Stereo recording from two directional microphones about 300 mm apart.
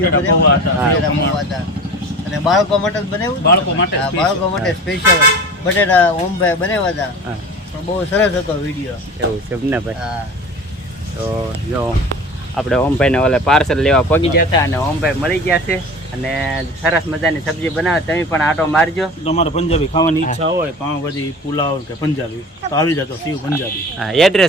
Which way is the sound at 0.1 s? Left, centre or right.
Left.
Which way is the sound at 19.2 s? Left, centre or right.
Left.